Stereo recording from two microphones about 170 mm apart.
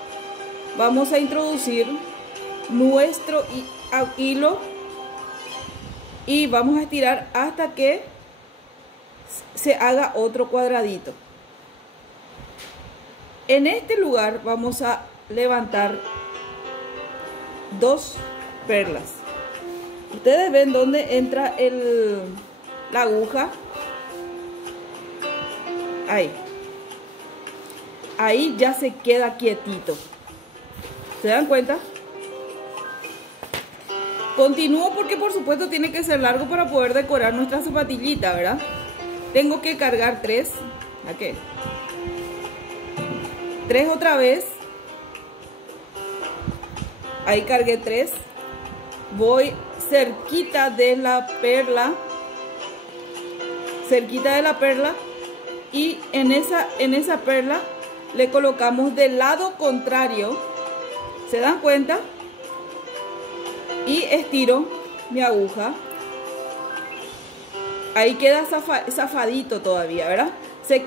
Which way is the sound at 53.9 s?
50° left (ahead or behind).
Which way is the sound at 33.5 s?
45° right (ahead or behind).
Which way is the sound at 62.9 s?
45° right (ahead or behind).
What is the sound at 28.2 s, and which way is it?
A woman's voice, 45° left (ahead or behind).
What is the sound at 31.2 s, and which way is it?
A woman's voice, 45° left (ahead or behind).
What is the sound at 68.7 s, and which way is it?
A woman's voice, 50° left (ahead or behind).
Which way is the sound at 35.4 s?
45° left (ahead or behind).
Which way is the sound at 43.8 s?
50° left (ahead or behind).